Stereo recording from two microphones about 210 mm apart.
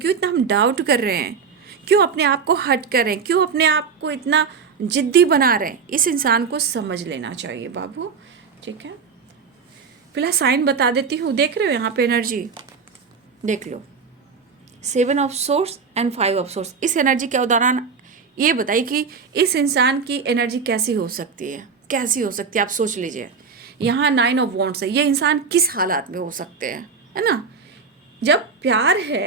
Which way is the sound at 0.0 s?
50° right (ahead or behind).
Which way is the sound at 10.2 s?
50° right (ahead or behind).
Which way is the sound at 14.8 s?
35° right (ahead or behind).